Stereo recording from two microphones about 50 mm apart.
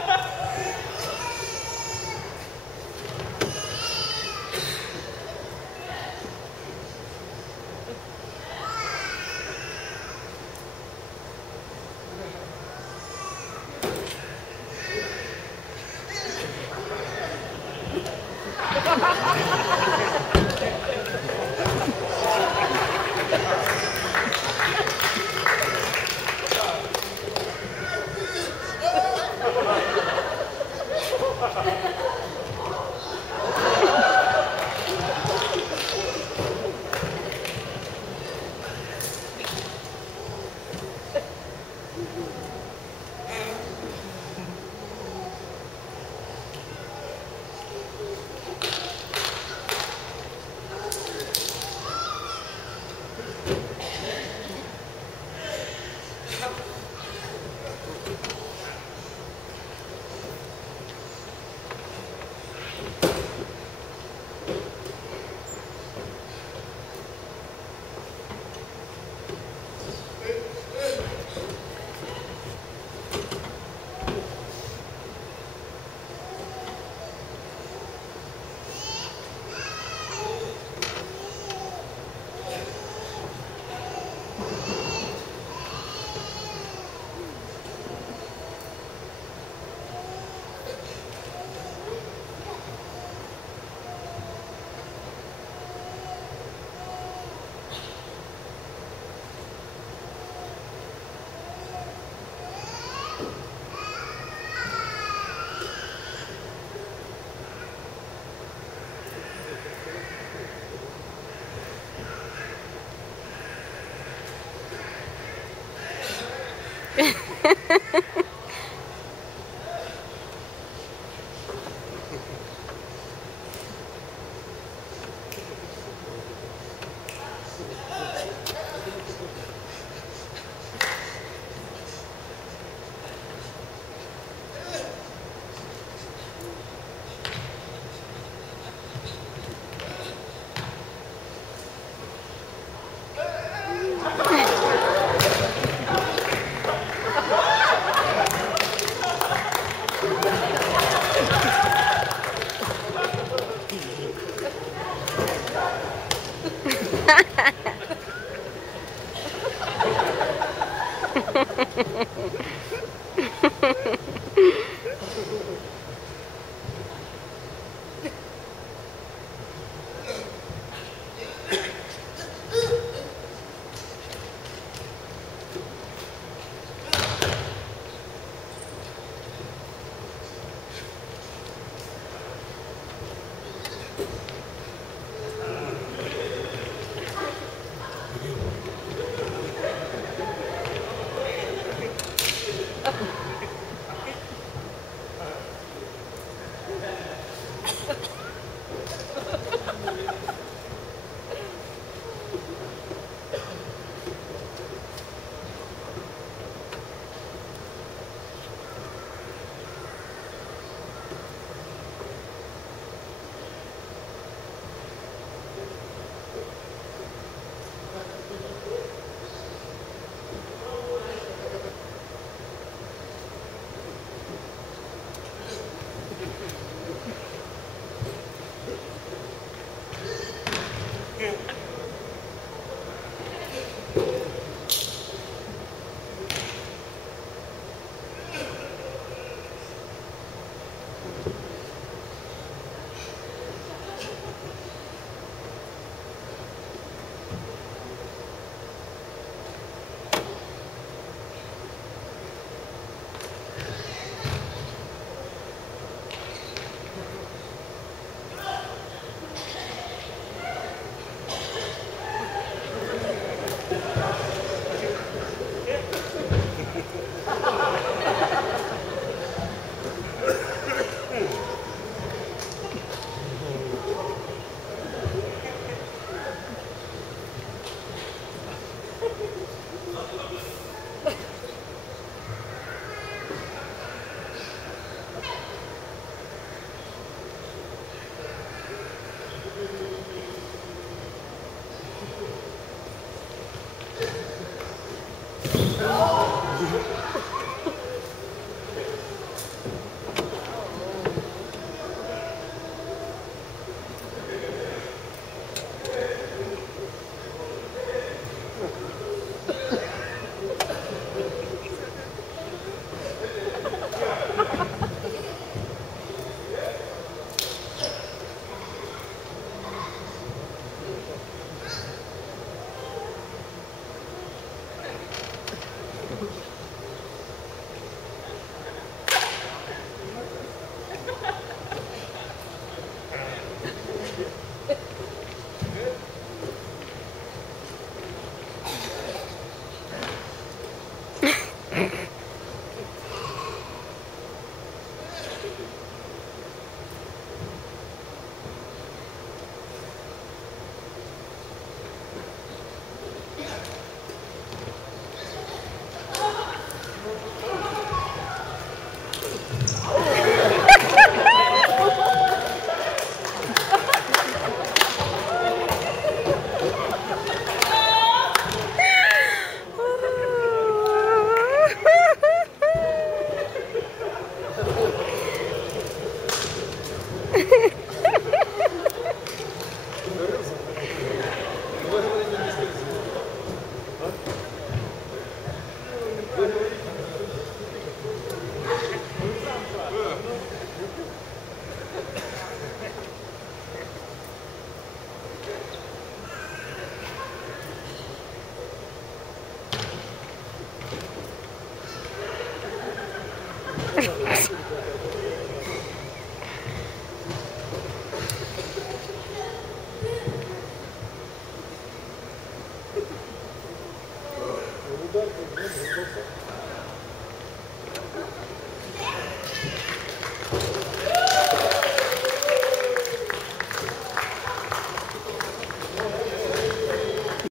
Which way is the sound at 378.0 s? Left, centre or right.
Centre.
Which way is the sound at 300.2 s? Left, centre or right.
Centre.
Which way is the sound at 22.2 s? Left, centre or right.
Left.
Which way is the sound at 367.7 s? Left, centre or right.
Left.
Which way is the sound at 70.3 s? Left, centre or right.
Centre.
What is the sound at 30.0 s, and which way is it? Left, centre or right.
Laughter, centre.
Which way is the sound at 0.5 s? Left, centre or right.
Right.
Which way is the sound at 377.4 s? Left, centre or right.
Left.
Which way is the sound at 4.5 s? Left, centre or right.
Right.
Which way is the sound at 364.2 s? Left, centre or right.
Centre.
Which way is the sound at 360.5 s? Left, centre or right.
Centre.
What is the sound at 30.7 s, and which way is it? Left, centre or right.
Chuckle, centre.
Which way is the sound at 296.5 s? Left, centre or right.
Centre.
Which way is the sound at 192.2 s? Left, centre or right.
Centre.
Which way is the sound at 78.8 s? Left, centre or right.
Right.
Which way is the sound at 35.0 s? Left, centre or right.
Centre.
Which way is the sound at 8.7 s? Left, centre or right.
Right.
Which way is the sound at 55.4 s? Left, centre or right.
Right.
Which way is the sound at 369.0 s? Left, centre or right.
Centre.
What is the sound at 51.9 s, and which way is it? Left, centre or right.
Crow, right.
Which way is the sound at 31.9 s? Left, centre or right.
Centre.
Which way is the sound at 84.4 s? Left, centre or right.
Right.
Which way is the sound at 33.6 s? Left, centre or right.
Centre.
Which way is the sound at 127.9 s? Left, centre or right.
Centre.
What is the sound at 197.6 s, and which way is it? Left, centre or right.
Vehicle, right.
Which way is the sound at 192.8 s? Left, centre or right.
Centre.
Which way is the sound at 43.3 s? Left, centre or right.
Centre.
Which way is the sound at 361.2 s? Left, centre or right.
Centre.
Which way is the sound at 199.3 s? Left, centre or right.
Right.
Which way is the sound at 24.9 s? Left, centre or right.
Left.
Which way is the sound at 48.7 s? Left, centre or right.
Centre.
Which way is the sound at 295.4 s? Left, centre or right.
Centre.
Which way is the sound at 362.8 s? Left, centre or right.
Left.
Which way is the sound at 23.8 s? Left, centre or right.
Centre.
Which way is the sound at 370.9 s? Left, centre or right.
Centre.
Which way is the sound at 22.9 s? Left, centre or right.
Left.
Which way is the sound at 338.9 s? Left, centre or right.
Centre.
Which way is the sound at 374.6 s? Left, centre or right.
Left.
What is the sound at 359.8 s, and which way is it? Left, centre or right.
Basketball bounce, centre.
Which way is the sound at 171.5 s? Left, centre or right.
Centre.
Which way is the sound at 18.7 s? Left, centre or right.
Centre.